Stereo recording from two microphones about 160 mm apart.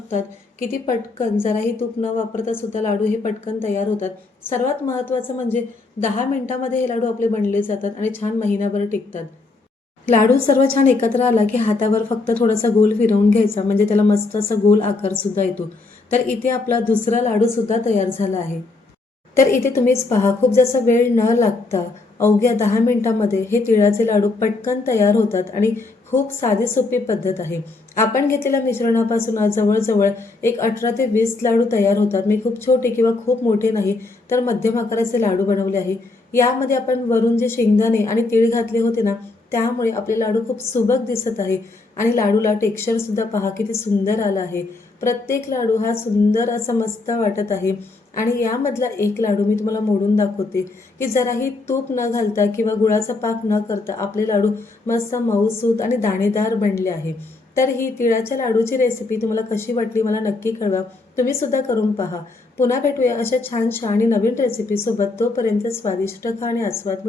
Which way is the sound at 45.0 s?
15° left (ahead or behind).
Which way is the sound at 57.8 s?
15° left (ahead or behind).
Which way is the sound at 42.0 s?
20° left (ahead or behind).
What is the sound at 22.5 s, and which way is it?
A woman's voice, 15° left (ahead or behind).